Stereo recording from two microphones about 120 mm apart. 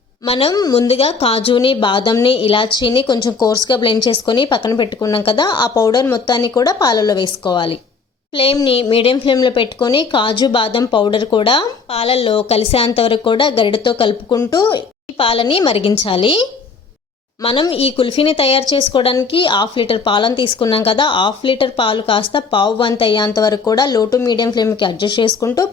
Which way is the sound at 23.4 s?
35° left (ahead or behind).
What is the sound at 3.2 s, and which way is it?
Speech, 30° left (ahead or behind).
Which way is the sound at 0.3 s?
50° left (ahead or behind).